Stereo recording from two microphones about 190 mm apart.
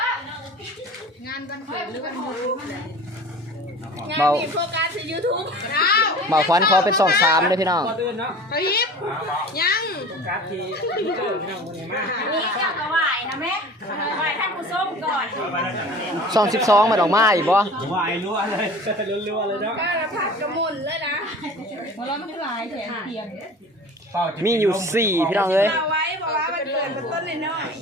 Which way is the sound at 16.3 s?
20° right (ahead or behind).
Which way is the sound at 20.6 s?
65° right (ahead or behind).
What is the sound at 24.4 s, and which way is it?
A man's voice, 15° right (ahead or behind).